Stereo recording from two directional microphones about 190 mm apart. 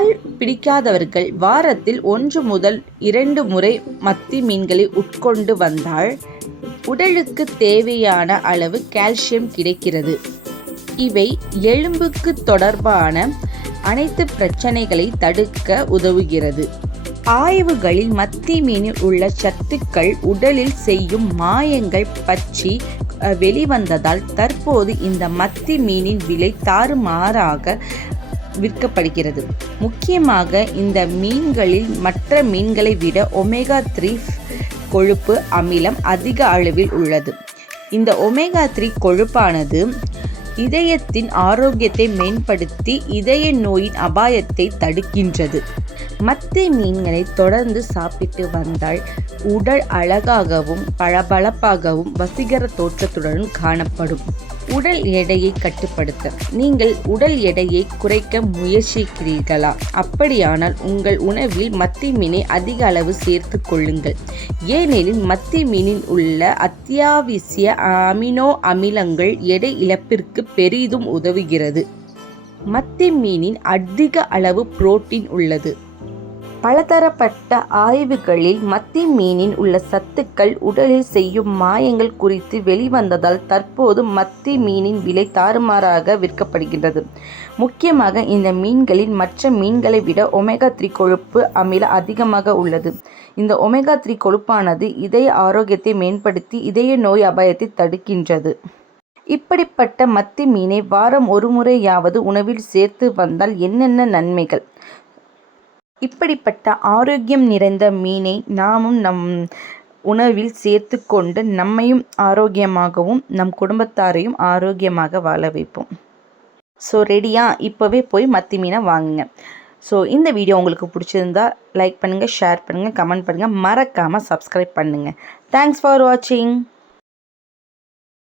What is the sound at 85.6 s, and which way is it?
A woman's voice, 20° right (ahead or behind).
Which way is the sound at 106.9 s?
15° right (ahead or behind).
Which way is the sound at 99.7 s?
20° right (ahead or behind).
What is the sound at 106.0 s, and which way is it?
Speech, 15° right (ahead or behind).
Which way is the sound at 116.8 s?
15° right (ahead or behind).